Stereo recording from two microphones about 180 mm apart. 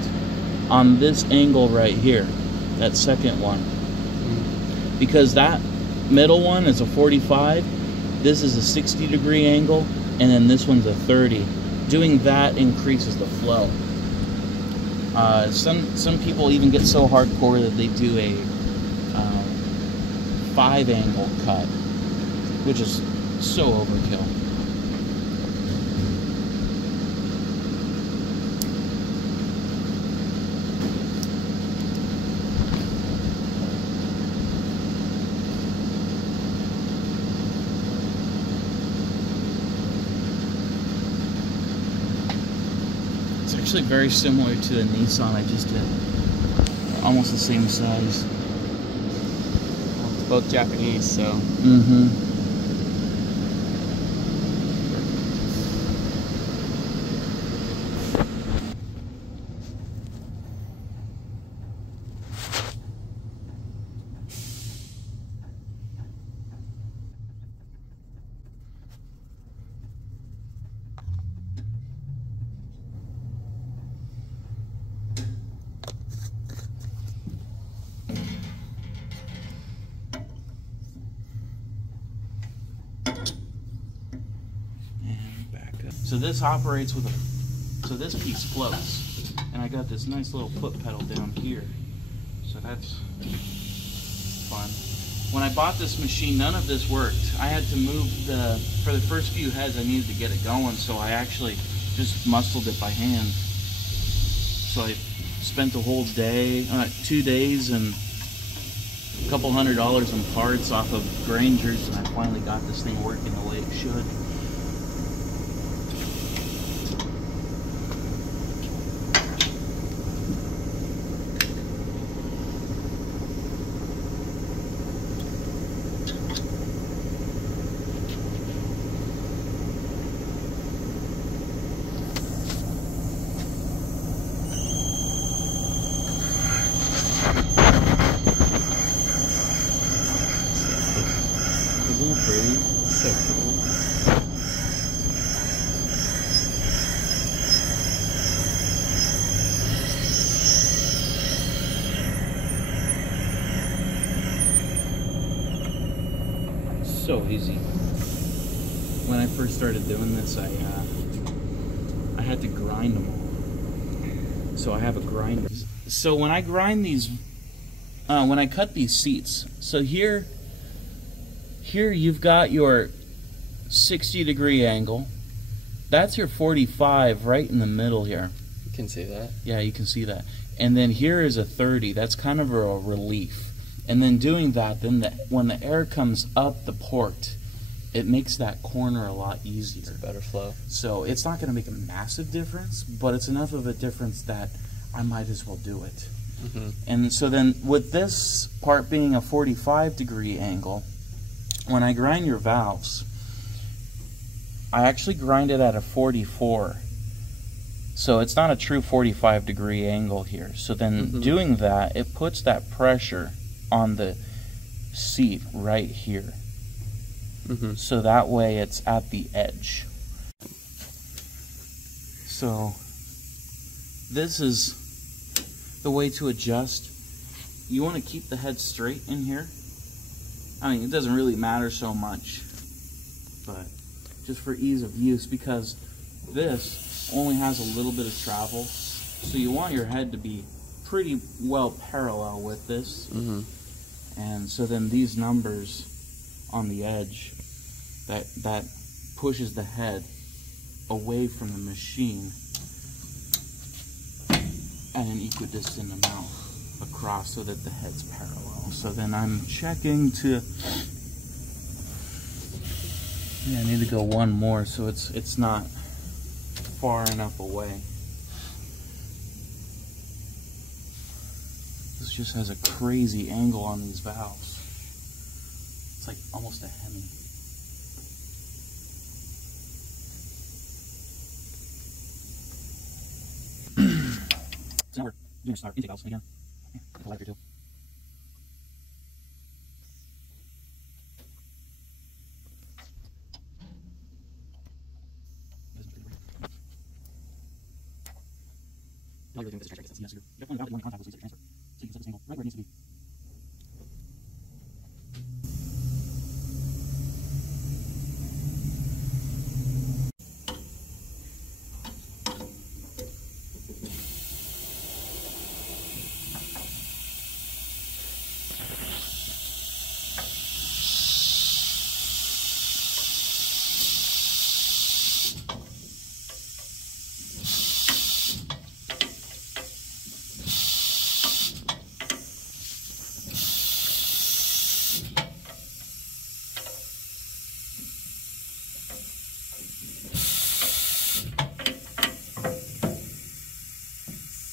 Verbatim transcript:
on this angle right here, that second one. Mm. Because that middle one is a forty-five, this is a sixty degree angle, and then this one's a thirty. Doing that increases the flow. Uh, some some people even get so hardcore that they do a uh, five angle cut, which is so overkill. Actually very similar to the Nissan I just did. Almost the same size. Well, it's both Japanese, so. Mm-hmm. So this operates with a, so this piece floats, and I got this nice little foot pedal down here, so that's fun. When I bought this machine, none of this worked. I had to move the, for the first few heads I needed to get it going, so I actually just muscled it by hand. So I spent the whole day, uh, two days and a couple hundred dollars in parts off of Granger's, and I finally got this thing working the way it should. Pretty. So cool. So easy. When I first started doing this, I uh, I had to grind them all. So I have a grinder. So when I grind these, uh, when I cut these seats, so here. Here you've got your sixty degree angle. That's your forty-five right in the middle here. You can see that. Yeah, you can see that. And then here is a thirty. That's kind of a relief. And then doing that, then the, when the air comes up the port, it makes that corner a lot easier. It's a better flow. So it's not going to make a massive difference, but it's enough of a difference that I might as well do it. Mm-hmm. And so then with this part being a forty-five degree angle, when I grind your valves, I actually grind it at a forty-four. So it's not a true forty-five degree angle here. So then mm-hmm. doing that, it puts that pressure on the seat right here. Mm-hmm. So that way it's at the edge. So this is the way to adjust. You want to keep the head straight in here. I mean, it doesn't really matter so much, but just for ease of use, because this only has a little bit of travel, so you want your head to be pretty well parallel with this. Mm-hmm. And so then these numbers on the edge, that that pushes the head away from the machine at an equidistant amount across, so that the head's parallel. So then I'm checking to, yeah, I need to go one more so it's it's not far enough away. This just has a crazy angle on these valves. It's like almost a Hemi. So now we're doing our intake valves again. The lighter too. Now you're doing this transfer. Yes, you have one valve in contact with the transfer. So you can set this angle right where it needs to be.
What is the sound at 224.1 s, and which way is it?
Speech, 20° right (ahead or behind).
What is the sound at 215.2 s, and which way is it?
Speech, 10° right (ahead or behind).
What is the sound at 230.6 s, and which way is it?
Speech, 30° right (ahead or behind).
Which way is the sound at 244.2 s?
30° right (ahead or behind).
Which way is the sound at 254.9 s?
30° right (ahead or behind).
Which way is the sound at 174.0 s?
30° right (ahead or behind).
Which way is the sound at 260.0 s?
Centre (ahead or behind).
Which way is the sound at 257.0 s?
25° right (ahead or behind).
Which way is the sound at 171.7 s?
30° right (ahead or behind).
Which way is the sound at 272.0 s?
20° right (ahead or behind).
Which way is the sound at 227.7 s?
30° right (ahead or behind).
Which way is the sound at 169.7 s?
30° right (ahead or behind).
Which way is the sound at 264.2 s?
15° right (ahead or behind).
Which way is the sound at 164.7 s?
40° right (ahead or behind).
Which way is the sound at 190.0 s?
Centre (ahead or behind).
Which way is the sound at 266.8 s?
20° right (ahead or behind).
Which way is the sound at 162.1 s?
60° right (ahead or behind).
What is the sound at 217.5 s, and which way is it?
Speech, centre (ahead or behind).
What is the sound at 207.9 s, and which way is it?
Speech, centre (ahead or behind).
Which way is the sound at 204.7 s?
25° right (ahead or behind).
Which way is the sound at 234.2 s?
20° right (ahead or behind).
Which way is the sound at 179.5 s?
30° right (ahead or behind).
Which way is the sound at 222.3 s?
15° right (ahead or behind).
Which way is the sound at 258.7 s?
15° right (ahead or behind).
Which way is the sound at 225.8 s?
15° right (ahead or behind).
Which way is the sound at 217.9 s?
10° right (ahead or behind).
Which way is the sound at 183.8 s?
20° right (ahead or behind).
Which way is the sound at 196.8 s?
25° right (ahead or behind).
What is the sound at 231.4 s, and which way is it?
Speech, 10° right (ahead or behind).